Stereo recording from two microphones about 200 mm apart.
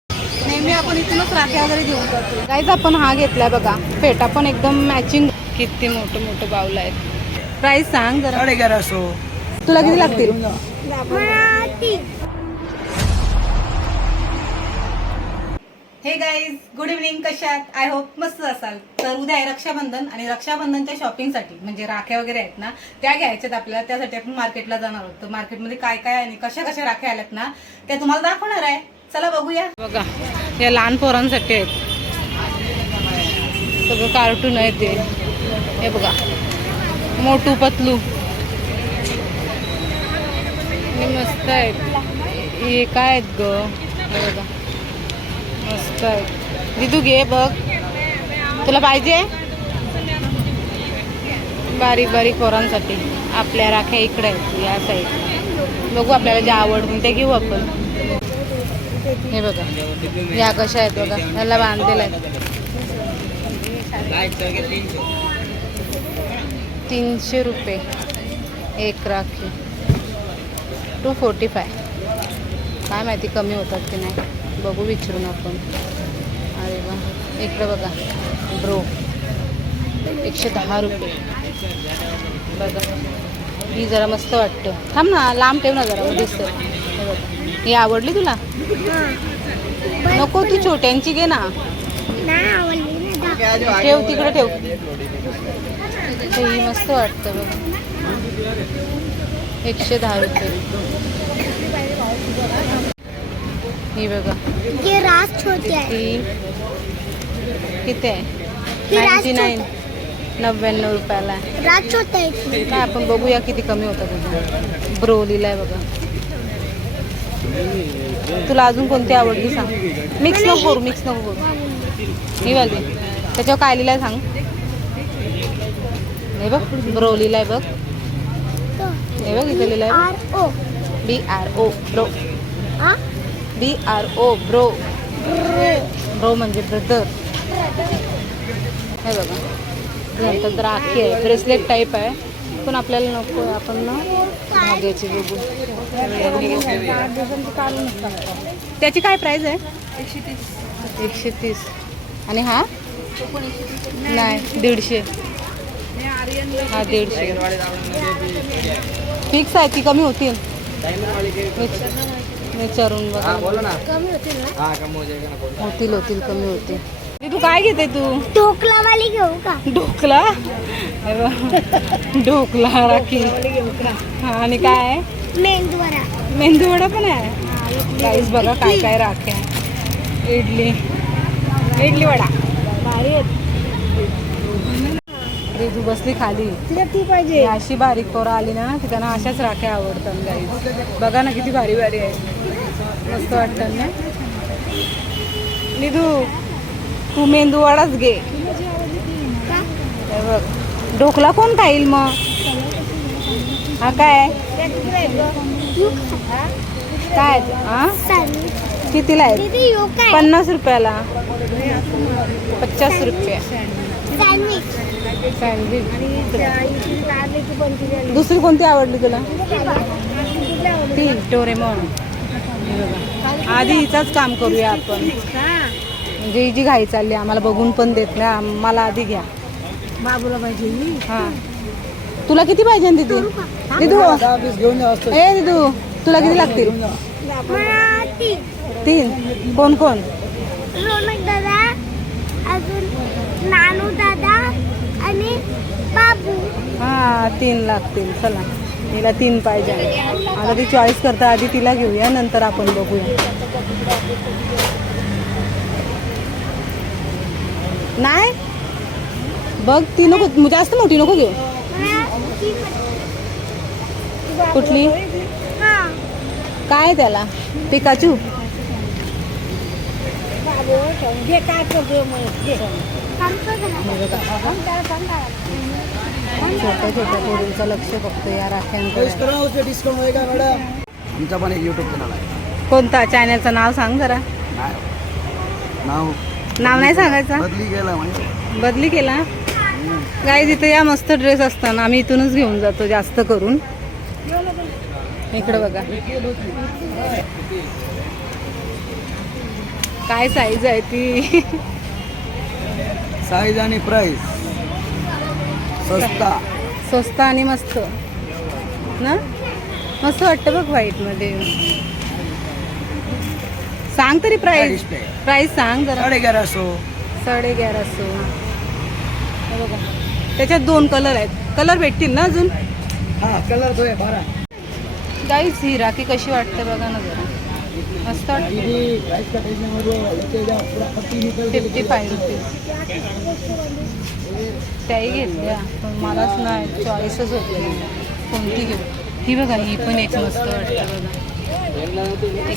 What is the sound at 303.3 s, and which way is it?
Speech, 10° left (ahead or behind).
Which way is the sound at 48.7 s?
5° left (ahead or behind).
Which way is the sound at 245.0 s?
5° right (ahead or behind).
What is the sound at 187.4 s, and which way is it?
Speech, 5° left (ahead or behind).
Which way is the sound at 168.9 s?
10° left (ahead or behind).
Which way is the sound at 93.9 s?
20° right (ahead or behind).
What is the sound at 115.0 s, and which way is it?
Speech, centre (ahead or behind).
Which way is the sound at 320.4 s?
Centre (ahead or behind).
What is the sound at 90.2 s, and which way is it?
Speech, 5° left (ahead or behind).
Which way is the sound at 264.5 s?
20° left (ahead or behind).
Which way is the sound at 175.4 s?
35° left (ahead or behind).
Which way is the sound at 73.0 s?
Centre (ahead or behind).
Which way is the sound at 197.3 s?
5° left (ahead or behind).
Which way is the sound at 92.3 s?
50° right (ahead or behind).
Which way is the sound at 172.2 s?
Centre (ahead or behind).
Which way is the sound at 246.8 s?
10° left (ahead or behind).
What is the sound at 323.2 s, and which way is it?
Speech, 40° left (ahead or behind).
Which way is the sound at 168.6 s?
20° left (ahead or behind).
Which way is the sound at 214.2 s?
20° left (ahead or behind).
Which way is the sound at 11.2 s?
10° right (ahead or behind).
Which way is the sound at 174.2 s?
Centre (ahead or behind).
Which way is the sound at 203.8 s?
Centre (ahead or behind).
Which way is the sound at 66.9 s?
Centre (ahead or behind).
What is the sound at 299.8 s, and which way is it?
Speech, centre (ahead or behind).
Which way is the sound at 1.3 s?
10° right (ahead or behind).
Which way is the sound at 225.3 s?
45° left (ahead or behind).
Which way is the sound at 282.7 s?
5° right (ahead or behind).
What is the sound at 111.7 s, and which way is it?
Speech, 45° right (ahead or behind).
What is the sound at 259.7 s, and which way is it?
Speech, 20° left (ahead or behind).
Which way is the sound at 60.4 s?
Centre (ahead or behind).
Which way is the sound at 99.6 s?
Centre (ahead or behind).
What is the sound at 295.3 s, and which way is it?
Speech, 20° right (ahead or behind).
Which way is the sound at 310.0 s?
20° right (ahead or behind).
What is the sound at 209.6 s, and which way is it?
A child's voice, 40° left (ahead or behind).